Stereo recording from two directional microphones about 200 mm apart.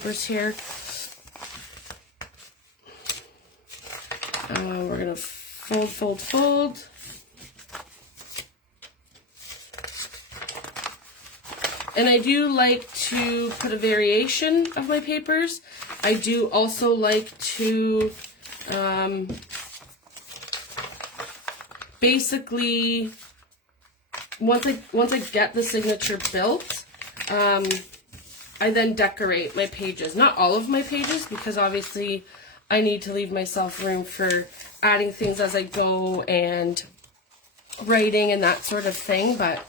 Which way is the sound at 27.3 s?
50° left (ahead or behind).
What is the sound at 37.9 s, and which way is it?
A woman's voice, 45° left (ahead or behind).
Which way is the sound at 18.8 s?
55° left (ahead or behind).